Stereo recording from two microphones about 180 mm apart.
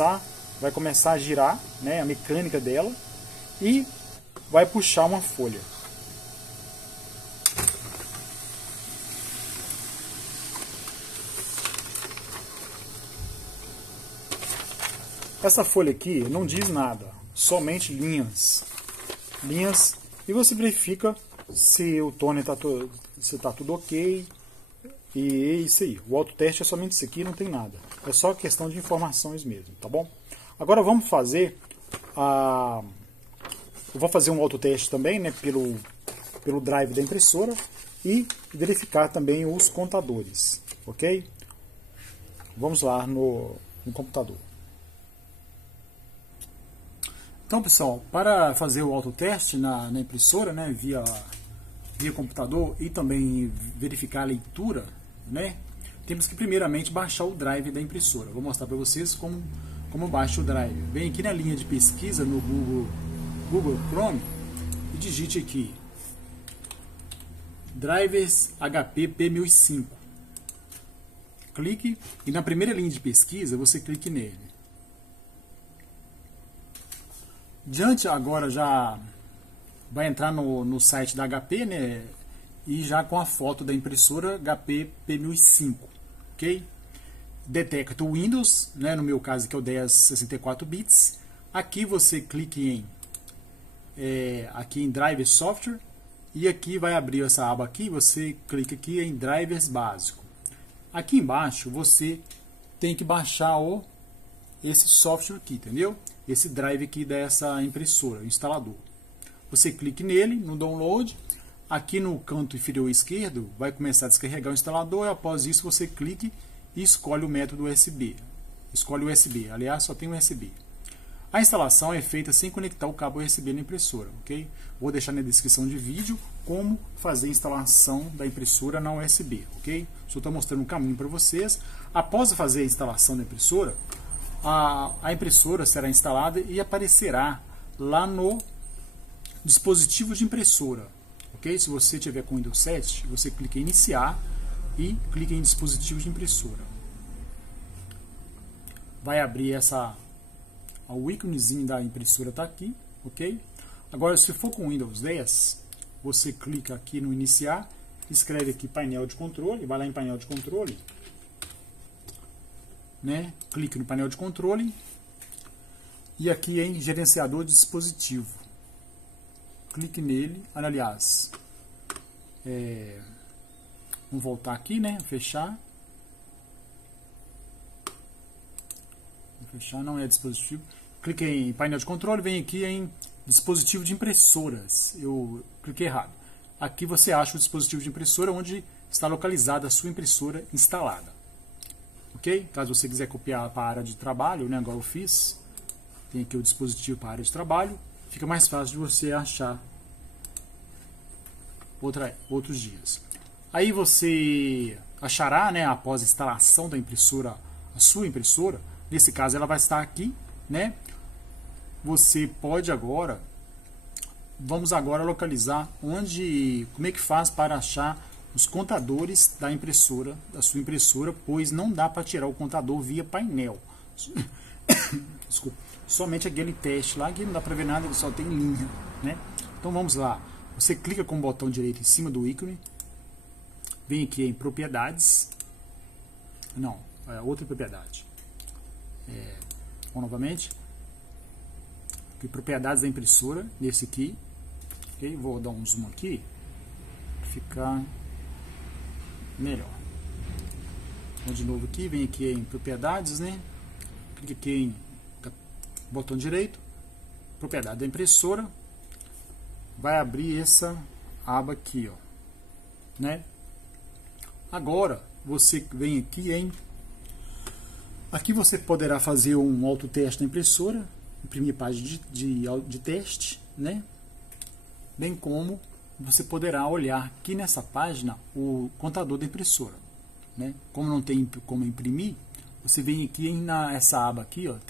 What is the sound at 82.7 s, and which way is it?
Speech, 15° left (ahead or behind).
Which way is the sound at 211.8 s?
Centre (ahead or behind).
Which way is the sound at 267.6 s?
30° left (ahead or behind).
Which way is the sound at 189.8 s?
Centre (ahead or behind).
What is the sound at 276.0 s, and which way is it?
Speech, 10° left (ahead or behind).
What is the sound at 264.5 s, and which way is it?
Speech, 5° left (ahead or behind).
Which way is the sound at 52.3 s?
15° left (ahead or behind).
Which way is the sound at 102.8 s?
30° left (ahead or behind).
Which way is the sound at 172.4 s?
Centre (ahead or behind).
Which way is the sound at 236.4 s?
10° right (ahead or behind).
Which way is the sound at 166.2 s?
20° left (ahead or behind).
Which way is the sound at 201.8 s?
Centre (ahead or behind).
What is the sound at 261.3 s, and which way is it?
Speech, 10° left (ahead or behind).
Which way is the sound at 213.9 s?
Centre (ahead or behind).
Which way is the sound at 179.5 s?
10° left (ahead or behind).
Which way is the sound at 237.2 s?
10° right (ahead or behind).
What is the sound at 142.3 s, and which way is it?
Speech, centre (ahead or behind).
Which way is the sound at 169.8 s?
15° left (ahead or behind).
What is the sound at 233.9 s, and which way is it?
A man's voice, 5° right (ahead or behind).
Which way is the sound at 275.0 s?
20° left (ahead or behind).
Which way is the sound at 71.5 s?
10° left (ahead or behind).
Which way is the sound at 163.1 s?
Centre (ahead or behind).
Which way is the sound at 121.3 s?
Centre (ahead or behind).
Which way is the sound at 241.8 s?
10° right (ahead or behind).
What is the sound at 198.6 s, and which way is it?
Speech, 10° right (ahead or behind).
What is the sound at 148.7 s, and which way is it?
Speech, 10° left (ahead or behind).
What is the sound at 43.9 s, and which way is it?
Speech, 30° left (ahead or behind).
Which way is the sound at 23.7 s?
10° right (ahead or behind).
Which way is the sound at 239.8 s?
10° right (ahead or behind).